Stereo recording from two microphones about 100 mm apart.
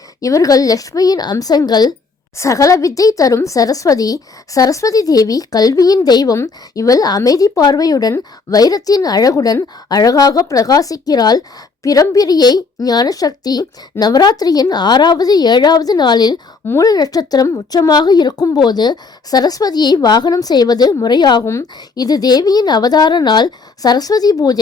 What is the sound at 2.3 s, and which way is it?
A woman's voice, 30° left (ahead or behind).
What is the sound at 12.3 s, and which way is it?
A woman's voice, 40° left (ahead or behind).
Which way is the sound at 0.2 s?
35° left (ahead or behind).